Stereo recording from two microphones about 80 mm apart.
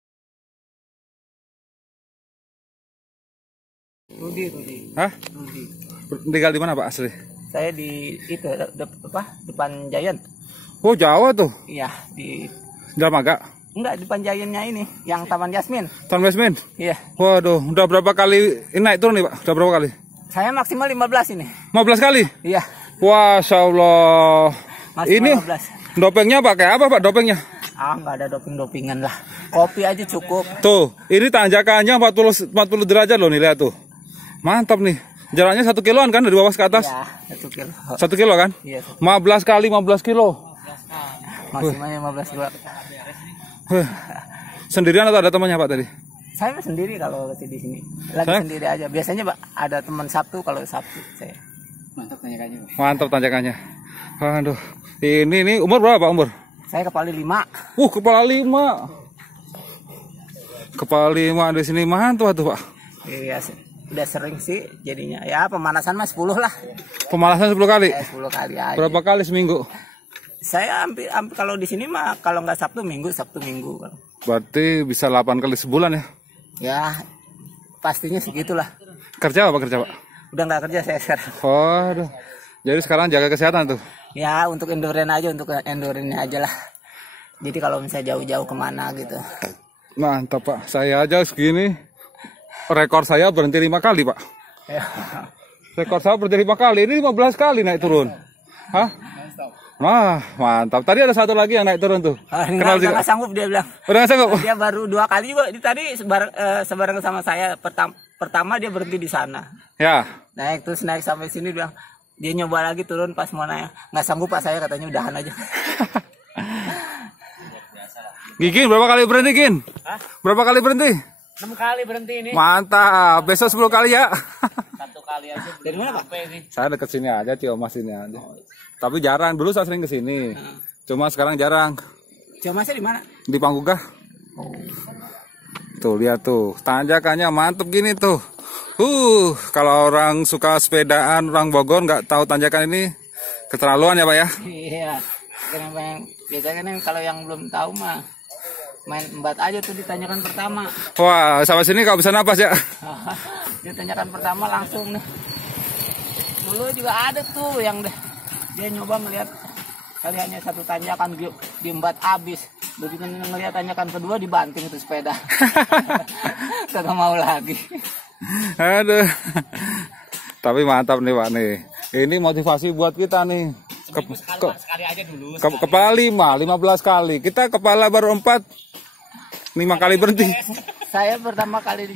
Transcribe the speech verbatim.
Rudi, Rudi. Hah? Rudi. Tinggal di mana Pak asli? Saya di itu de, de, apa? Depan Giant. Oh Jawa tuh? Iya di. Dramaga? Enggak, depan Giantnya ini, yang Taman Yasmin. Taman Yasmin? Iya. Waduh, udah berapa kali ini naik turun nih Pak? Udah berapa kali? Saya maksimal lima belas ini. lima belas kali? Iya. Masya Allah. Maksimal ini lima belas. Dopengnya pakai apa Pak dopengnya? Ah, nggak ada doping-dopingan lah. Kopi aja cukup. Tuh, ini tanjakannya empat puluh derajat loh nih, lihat tuh. Mantap nih. Jaraknya satu kiloan kan dari bawah ke atas? Iya, satu kilo. Satu kilo kan? Iya. lima belas kali lima belas kilo. Maksimalnya lima belas kilo. Huh. Sendirian atau ada temannya Pak tadi? Saya sendiri kalau di sini. Lagi saya? Sendiri aja. Biasanya Pak ada teman Sabtu kalau Sabtu saya. Mantap tanjakannya. Mantap tanjakannya. Aduh. Ini ini umur berapa Pak umur? Saya kepala lima. Uh, kepala lima. Kepala lima di sini mantap tuh Pak. Iya sih. Udah sering sih jadinya. Ya pemanasan mas sepuluh lah. Pemanasan sepuluh kali? Ya, sepuluh kali aja. Berapa kali seminggu? Saya hampir, hampir kalau di sini mah kalau nggak Sabtu Minggu, Sabtu Minggu. Berarti bisa delapan kali sebulan ya? Ya, pastinya segitulah. Kerja apa kerja Pak? Udah nggak kerja saya sekarang. Waduh. Jadi sekarang jaga kesehatan tuh? Ya, untuk endurance aja, untuk endurance aja lah. Jadi kalau misalnya jauh-jauh kemana gitu. Mantap Pak, saya aja segini. Rekor saya berhenti lima kali Pak. Ya. Rekor saya berhenti lima kali, ini lima belas kali naik turun. Hah? Wah, mantap. Tadi ada satu lagi yang naik turun tuh. Ah, kenal juga. Nggak sanggup dia bilang. Udah nggak sanggup? Dia baru dua kali juga. Tadi sebareng, uh, sebareng sama saya. Pertama, pertama dia berhenti di sana. Ya. Naik terus naik sampai sini bilang. Dia nyoba lagi turun pas mau naik. Nggak sanggup Pak saya katanya udahan aja. Gigin berapa kali berhenti Gin? Hah? Berapa kali berhenti? enam kali berhenti ini. Mantap. Besok sepuluh kali ya. Satu kali aja. Dari mana Pak? Ini? Saya dekat sini aja, Ciomas sini aja. Oh. Tapi jarang, dulu saya sering kesini. Hmm. Cuma sekarang jarang. Ciomasnya di mana? Di Panggugah. Oh. Tuh lihat tuh, tanjakannya mantep gini tuh. Uh, kalau orang suka sepedaan, orang Bogor nggak tahu tanjakan ini keterlaluan ya Pak ya? Iya. Kenapa yang biasanya kan kalau yang belum tahu mah main embat aja tuh di tanjakan pertama. Wah, sampai sini kalau bisa napas ya? Di tanjakan pertama langsung nih. Dulu juga ada tuh yang deh. Dia nyoba ngelihat kali hanya satu tanjakan diembat habis. Begitu ngelihat tanjakan kedua dibanting itu sepeda. Kagak mau lagi. Aduh. Tapi mantap nih Pak nih. Ini motivasi buat kita nih. Ke, sekali, ke, sekali aja dulu. Ke, kepala lima, lima belas kali. Kita kepala baru empat, lima kali berhenti. Saya pertama kali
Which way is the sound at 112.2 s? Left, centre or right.
Right.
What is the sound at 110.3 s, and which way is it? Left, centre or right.
Speech, right.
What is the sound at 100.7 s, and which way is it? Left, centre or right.
Speech, right.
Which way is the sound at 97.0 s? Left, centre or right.
Right.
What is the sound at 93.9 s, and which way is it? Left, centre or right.
Speech, right.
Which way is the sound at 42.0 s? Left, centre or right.
Centre.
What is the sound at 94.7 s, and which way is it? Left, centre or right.
Speech, right.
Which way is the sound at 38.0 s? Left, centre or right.
Centre.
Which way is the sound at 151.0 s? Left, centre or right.
Centre.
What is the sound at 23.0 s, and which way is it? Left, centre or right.
Speech, centre.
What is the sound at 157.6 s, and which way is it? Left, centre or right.
Speech, centre.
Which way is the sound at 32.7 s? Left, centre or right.
Right.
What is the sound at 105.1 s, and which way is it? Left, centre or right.
Speech, right.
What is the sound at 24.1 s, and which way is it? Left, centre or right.
Speech, right.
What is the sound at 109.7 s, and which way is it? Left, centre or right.
A man's voice, centre.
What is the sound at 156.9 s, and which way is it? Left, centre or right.
Speech, centre.